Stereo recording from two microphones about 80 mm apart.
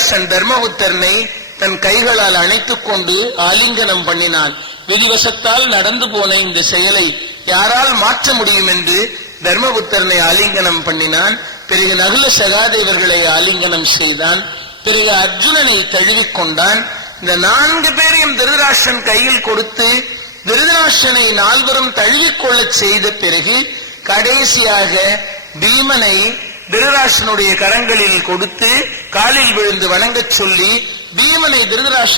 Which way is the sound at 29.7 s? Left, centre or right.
Right.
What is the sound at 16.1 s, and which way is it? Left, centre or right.
A woman's voice, right.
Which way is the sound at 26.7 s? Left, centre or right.
Right.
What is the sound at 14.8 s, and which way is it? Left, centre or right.
Speech, right.